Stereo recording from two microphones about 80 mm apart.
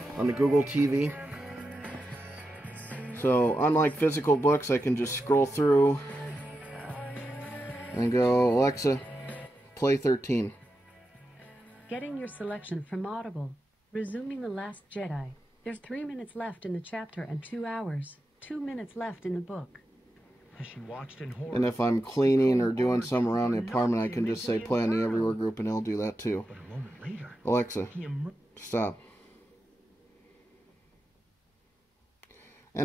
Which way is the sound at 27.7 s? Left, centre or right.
Left.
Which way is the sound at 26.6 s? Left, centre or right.
Centre.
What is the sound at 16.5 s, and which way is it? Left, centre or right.
Speech, centre.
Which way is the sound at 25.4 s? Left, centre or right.
Left.